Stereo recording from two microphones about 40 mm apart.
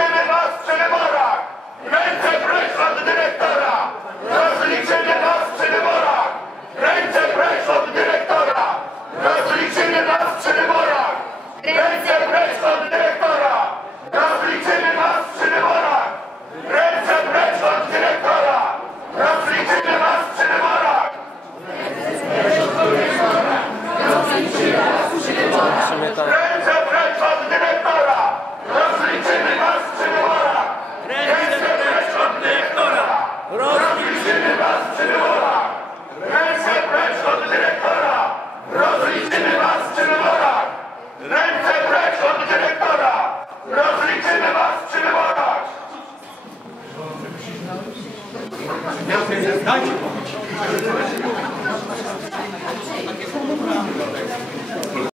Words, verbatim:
Przy wyborach! Ręce precz od dyrektora! Rozliczymy nas przy wyborach! Ręce precz od dyrektora! Rozliczymy nas przy wyborach! Ręce precz od dyrektora! Rozliczymy nas przy wyborach! Ręce precz od dyrektora! Rozliczymy nas przy wyborach! Ręce precz od dyrektora! Rozliczymy nas przy wyborach! Ręce precz od dyrektora! Rozliczymy nas przy wyborach! Ręce precz od dyrektora! Rozliczymy nas przy wyborach! Ręce precz od dyrektora! Rozliczymy was przy wyborach! Dajcie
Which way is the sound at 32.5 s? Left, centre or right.
Right.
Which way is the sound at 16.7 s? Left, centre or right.
Right.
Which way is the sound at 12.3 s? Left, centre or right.
Right.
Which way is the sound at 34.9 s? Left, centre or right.
Left.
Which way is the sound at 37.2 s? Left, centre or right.
Left.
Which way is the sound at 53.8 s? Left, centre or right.
Centre.